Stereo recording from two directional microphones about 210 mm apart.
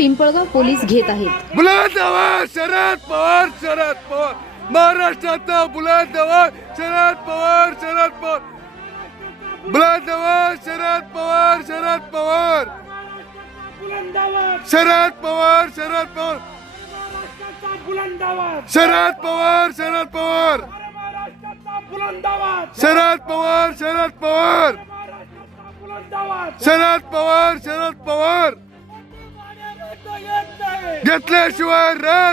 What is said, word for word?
Pimpalgaon police घेत आहेत। बुलंद आवाज शरद पवार, शरद पवार, महाराष्ट्राचा बुलंद आवाज शरद पवार, शरद पवार, बुलंद आवाज शरद पवार, शरद पवार, बुलंद आवाज शरद पवार, शरद पवार, बुलंद आवाज शरद पवार, शरद पवार, बुलंद आवाज शरद पवार, शरद पवार, शरद पवार, शरद पवार घेतल्याशिवाय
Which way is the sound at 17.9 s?
35° right (ahead or behind).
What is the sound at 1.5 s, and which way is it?
Speech, centre (ahead or behind).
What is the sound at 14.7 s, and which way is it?
Speech, centre (ahead or behind).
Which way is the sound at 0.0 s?
45° left (ahead or behind).